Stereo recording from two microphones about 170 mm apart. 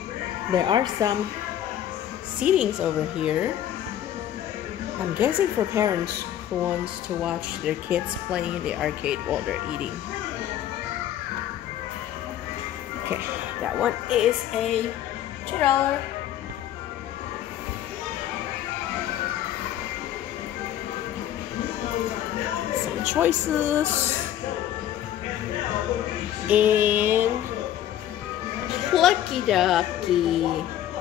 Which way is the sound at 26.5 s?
10° right (ahead or behind).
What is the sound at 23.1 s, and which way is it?
Speech, 15° right (ahead or behind).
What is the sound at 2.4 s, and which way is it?
Speech, 5° right (ahead or behind).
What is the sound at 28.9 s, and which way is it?
A woman's voice, centre (ahead or behind).